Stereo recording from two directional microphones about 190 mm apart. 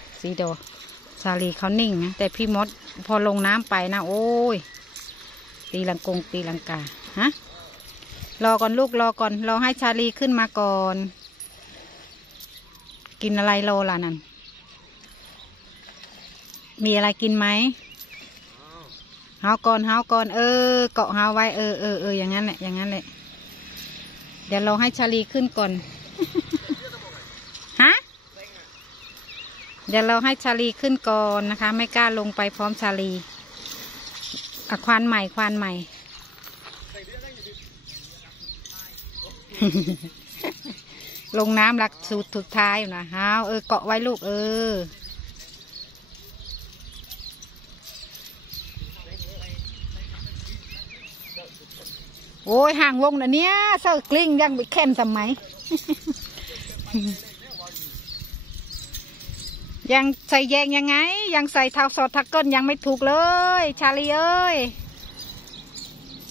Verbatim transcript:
สีโดชาลีเขานิ่งนะแต่พี่มดพอลงน้ำไปนะโอ้ยตีลังกงตีลังกาฮะรอก่อนลูกรอก่อนรอให้ชาลีขึ้นมาก่อนกินอะไรโลล่ะนั่นมีอะไรกินไหมเฮาก่อนเฮาก่อนเออเกาะเฮาไว้เออเออเอออย่างนั้นแหละอย่างนั้นแหละเดี๋ยวเราให้ชาลีขึ้นก่อนฮะเดี๋ยวเราให้ชาลีขึ้นก่อนนะคะไม่กล้าลงไปพร้อมชาลีอ่ะควานใหม่ควานใหม่ลงน้ำหลักสูตรสุดท้ายนะฮาวเออเกาะไว้ลูกเออโอ้ยห่างวงนะเนี้ยเสื้อกลิ้งยังไปแค้นทำไมยังใส่แยงยังไงยังใส่เท้าสอดทักเกิลยังไม่ถูกเลยชาลีเอ้ย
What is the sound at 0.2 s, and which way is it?
Speech, 25° left (ahead or behind).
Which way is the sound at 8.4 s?
5° left (ahead or behind).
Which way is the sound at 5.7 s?
5° left (ahead or behind).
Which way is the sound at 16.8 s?
10° left (ahead or behind).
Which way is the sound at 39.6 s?
15° left (ahead or behind).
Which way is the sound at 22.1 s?
10° left (ahead or behind).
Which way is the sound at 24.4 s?
10° left (ahead or behind).